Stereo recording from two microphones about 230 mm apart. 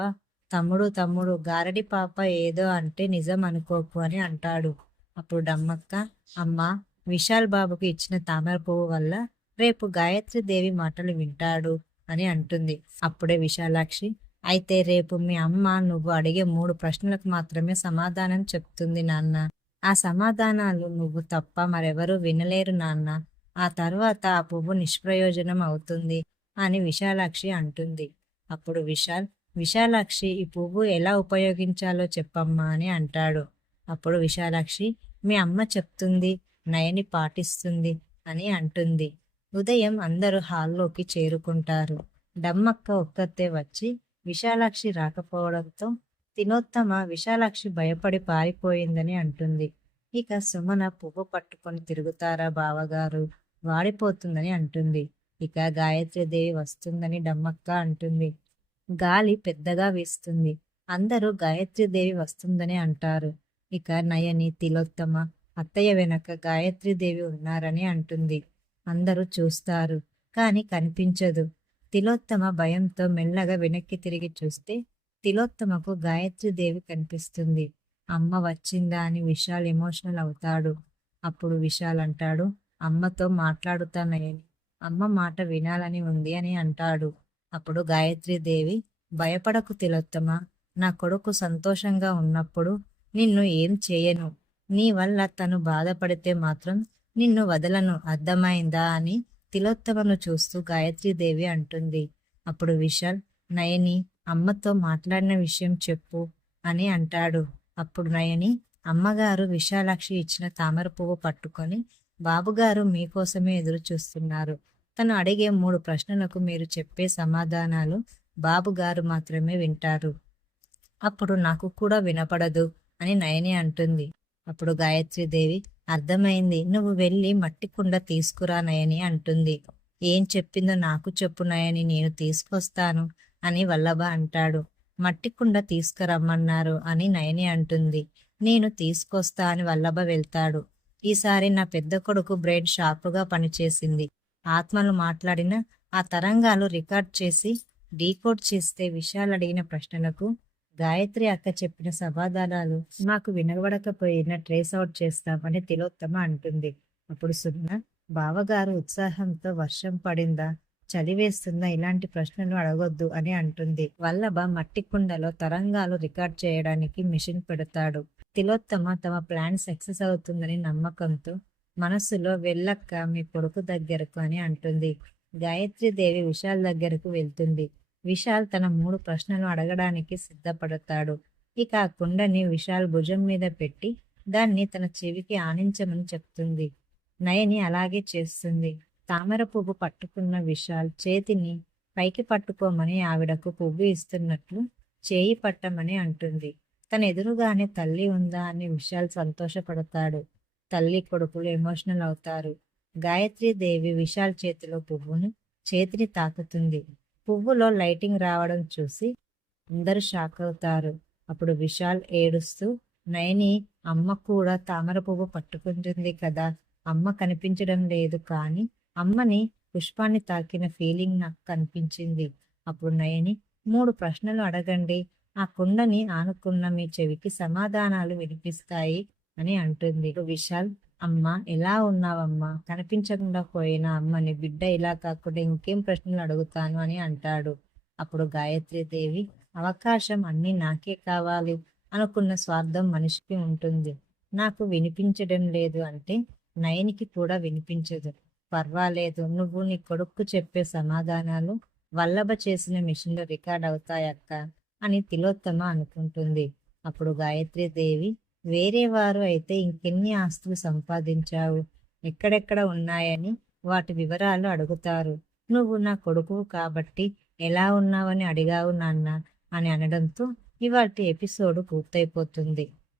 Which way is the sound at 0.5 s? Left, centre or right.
Centre.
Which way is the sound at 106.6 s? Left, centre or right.
Centre.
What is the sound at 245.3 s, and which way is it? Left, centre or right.
Speech, left.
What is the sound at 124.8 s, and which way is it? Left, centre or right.
Speech, centre.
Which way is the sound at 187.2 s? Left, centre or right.
Centre.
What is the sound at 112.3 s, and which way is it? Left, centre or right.
Speech, centre.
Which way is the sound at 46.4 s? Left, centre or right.
Centre.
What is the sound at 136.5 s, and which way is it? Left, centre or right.
Speech, centre.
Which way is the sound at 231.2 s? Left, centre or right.
Centre.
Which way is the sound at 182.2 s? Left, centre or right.
Centre.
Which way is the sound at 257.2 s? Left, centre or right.
Centre.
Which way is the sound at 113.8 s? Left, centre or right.
Centre.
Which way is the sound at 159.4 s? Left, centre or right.
Centre.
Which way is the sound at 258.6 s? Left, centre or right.
Centre.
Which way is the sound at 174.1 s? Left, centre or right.
Centre.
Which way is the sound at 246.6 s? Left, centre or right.
Centre.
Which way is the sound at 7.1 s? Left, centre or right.
Centre.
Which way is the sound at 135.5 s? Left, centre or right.
Centre.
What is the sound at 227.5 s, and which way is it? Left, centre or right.
Speech, centre.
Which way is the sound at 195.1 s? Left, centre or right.
Centre.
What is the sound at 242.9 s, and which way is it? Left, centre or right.
Speech, centre.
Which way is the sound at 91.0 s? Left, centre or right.
Centre.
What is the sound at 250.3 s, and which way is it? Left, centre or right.
Speech, centre.